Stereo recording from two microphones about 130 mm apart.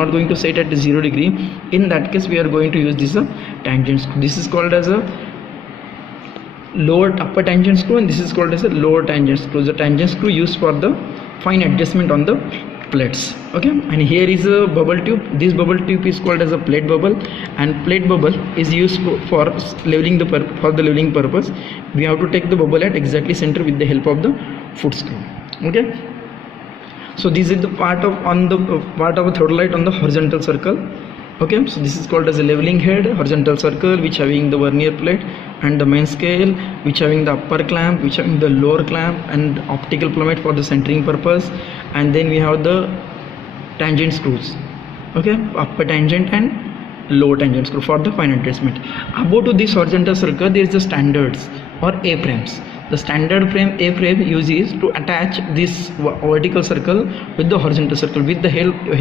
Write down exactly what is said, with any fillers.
not going to set at zero degree, in that case we are going to use this uh, tangent screw. This is called as a lower upper tangent screw, and this is called as a lower tangent screw. The tangent screw used for the fine adjustment on the plates. Okay, and here is a bubble tube. This bubble tube is called as a plate bubble, and plate bubble is used for leveling the for the leveling purpose. We have to take the bubble at exactly center with the help of the foot screw. Okay, so this is the part of on the uh, part of a throttle light on the horizontal circle. Okay, so this is called as a leveling head, horizontal circle, which having the vernier plate, and the main scale, which having the upper clamp, which having the lower clamp, and optical plummet for the centering purpose. And then we have the tangent screws. Okay, upper tangent and lower tangent screw for the fine adjustment. Above to this horizontal circle, there is the standards or A-frames. The standard frame A-frame uses to attach this vertical circle with the horizontal circle with the help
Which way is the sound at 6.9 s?
10° left (ahead or behind).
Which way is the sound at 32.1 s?
20° left (ahead or behind).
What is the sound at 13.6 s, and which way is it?
A man's voice, centre (ahead or behind).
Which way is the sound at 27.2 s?
10° left (ahead or behind).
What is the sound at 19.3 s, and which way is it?
A man's voice, 10° left (ahead or behind).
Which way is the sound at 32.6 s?
5° left (ahead or behind).